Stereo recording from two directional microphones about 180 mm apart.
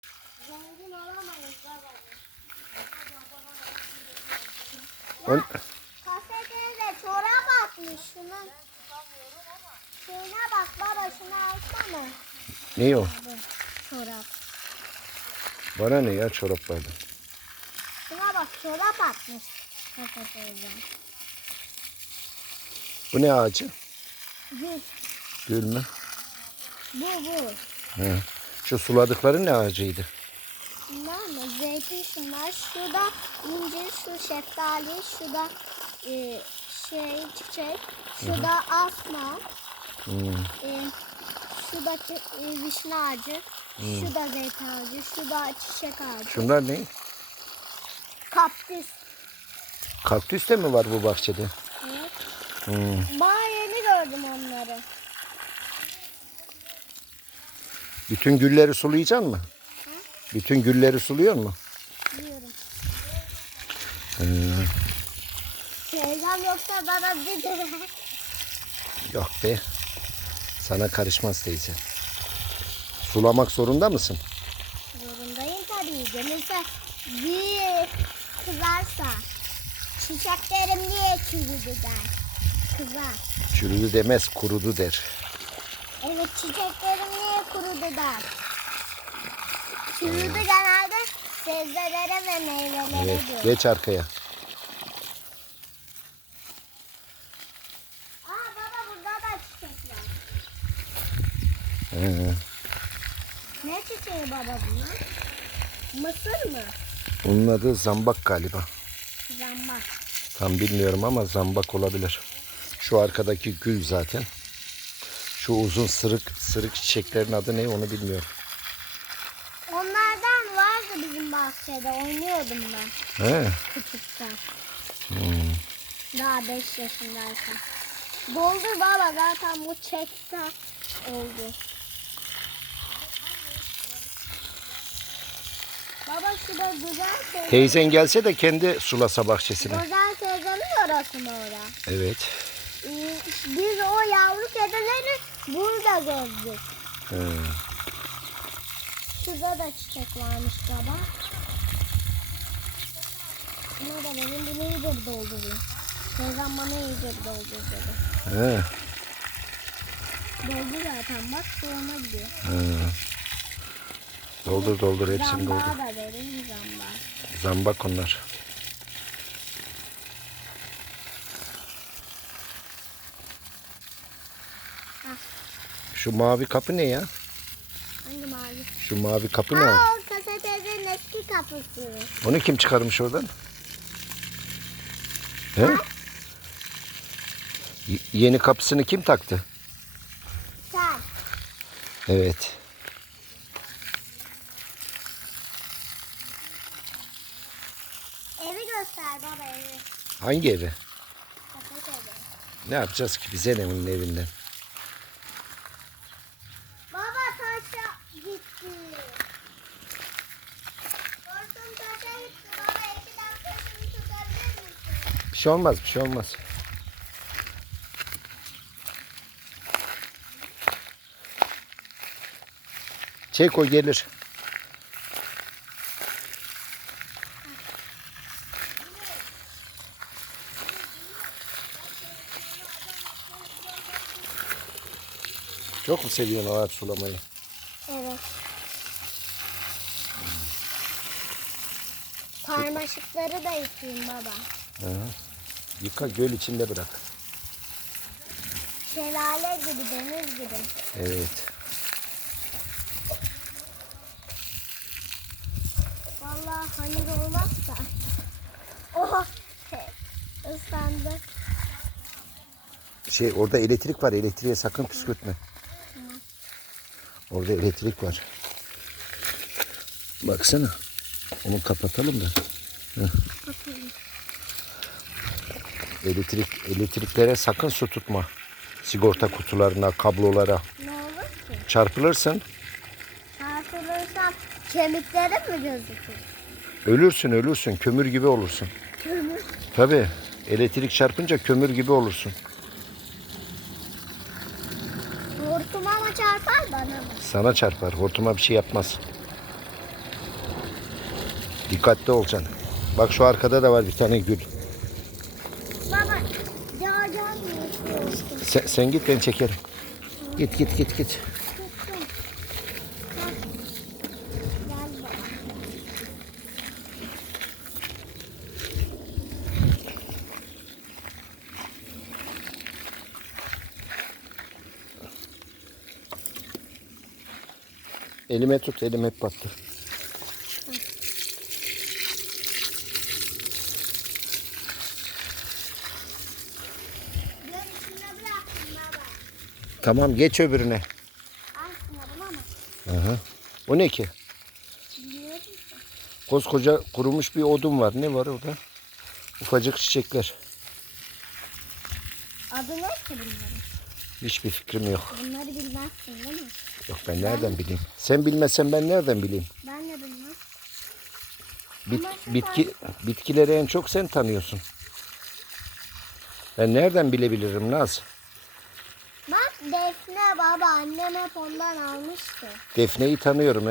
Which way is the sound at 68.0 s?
45° right (ahead or behind).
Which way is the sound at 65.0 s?
30° right (ahead or behind).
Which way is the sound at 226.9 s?
65° right (ahead or behind).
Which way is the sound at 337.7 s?
60° right (ahead or behind).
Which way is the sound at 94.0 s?
40° right (ahead or behind).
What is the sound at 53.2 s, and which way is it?
Speech, 35° left (ahead or behind).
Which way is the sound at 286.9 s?
45° left (ahead or behind).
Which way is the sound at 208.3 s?
10° right (ahead or behind).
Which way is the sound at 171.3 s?
10° left (ahead or behind).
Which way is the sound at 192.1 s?
40° left (ahead or behind).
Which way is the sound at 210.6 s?
60° right (ahead or behind).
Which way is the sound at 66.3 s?
45° right (ahead or behind).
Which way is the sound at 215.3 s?
25° left (ahead or behind).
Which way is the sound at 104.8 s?
70° left (ahead or behind).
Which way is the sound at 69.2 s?
40° right (ahead or behind).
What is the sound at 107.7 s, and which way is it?
Speech, 5° left (ahead or behind).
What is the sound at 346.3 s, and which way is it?
Speech, 30° left (ahead or behind).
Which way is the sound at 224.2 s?
55° right (ahead or behind).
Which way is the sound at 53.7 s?
30° left (ahead or behind).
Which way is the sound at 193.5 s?
75° right (ahead or behind).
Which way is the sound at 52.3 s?
20° right (ahead or behind).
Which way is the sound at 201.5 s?
20° right (ahead or behind).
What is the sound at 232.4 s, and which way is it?
Water, 35° right (ahead or behind).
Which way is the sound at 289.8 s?
45° left (ahead or behind).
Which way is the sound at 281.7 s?
40° left (ahead or behind).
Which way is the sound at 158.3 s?
10° left (ahead or behind).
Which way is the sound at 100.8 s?
65° right (ahead or behind).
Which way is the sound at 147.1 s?
5° left (ahead or behind).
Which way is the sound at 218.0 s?
60° right (ahead or behind).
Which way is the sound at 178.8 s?
25° left (ahead or behind).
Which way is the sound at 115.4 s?
Centre (ahead or behind).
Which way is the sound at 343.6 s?
30° left (ahead or behind).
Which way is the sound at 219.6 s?
60° right (ahead or behind).